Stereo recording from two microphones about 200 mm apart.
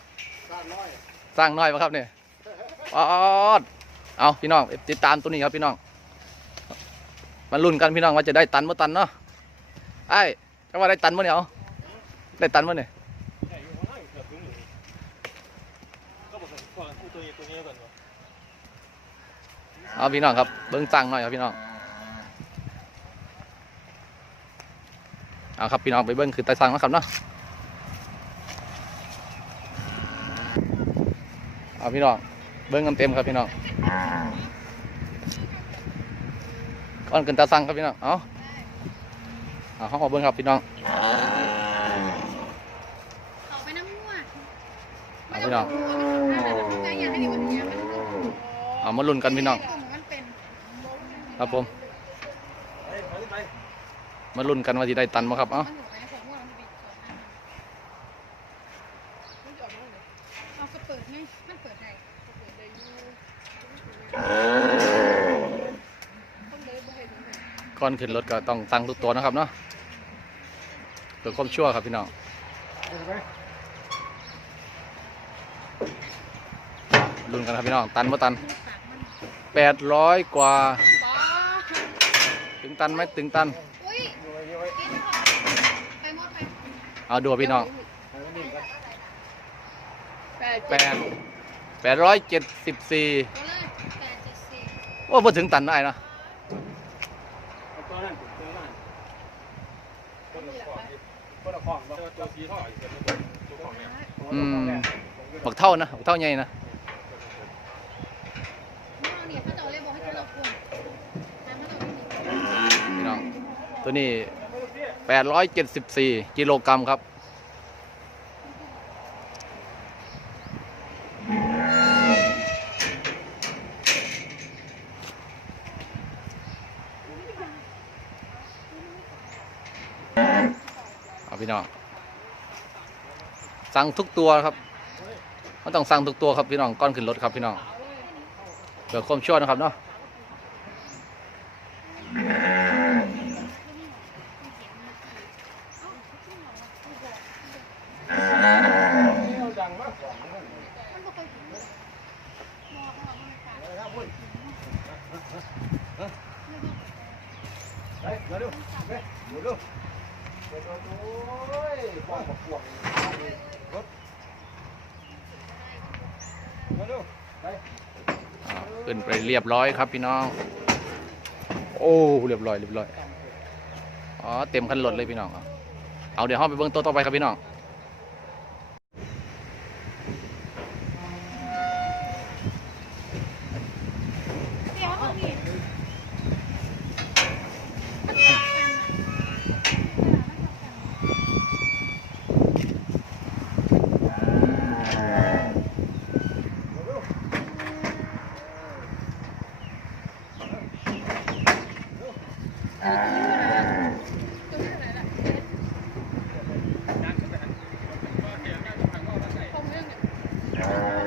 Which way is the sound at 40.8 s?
30° left (ahead or behind).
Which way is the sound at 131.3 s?
Centre (ahead or behind).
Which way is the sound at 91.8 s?
Centre (ahead or behind).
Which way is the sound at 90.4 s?
45° right (ahead or behind).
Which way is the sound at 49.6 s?
45° right (ahead or behind).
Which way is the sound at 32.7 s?
5° left (ahead or behind).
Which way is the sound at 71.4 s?
Centre (ahead or behind).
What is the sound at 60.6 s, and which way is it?
Vehicle, 55° right (ahead or behind).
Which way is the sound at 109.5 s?
50° right (ahead or behind).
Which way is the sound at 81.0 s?
60° right (ahead or behind).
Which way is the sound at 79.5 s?
Centre (ahead or behind).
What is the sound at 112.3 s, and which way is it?
Music, 35° left (ahead or behind).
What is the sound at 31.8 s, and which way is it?
Speech, 5° right (ahead or behind).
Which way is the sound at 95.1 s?
5° left (ahead or behind).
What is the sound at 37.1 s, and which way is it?
Speech, 5° left (ahead or behind).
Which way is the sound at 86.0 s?
40° right (ahead or behind).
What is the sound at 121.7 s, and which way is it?
Music, 50° left (ahead or behind).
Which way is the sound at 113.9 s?
5° left (ahead or behind).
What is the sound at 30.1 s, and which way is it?
Vehicle, 15° left (ahead or behind).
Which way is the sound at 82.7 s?
Centre (ahead or behind).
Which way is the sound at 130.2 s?
50° left (ahead or behind).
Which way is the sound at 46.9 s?
45° right (ahead or behind).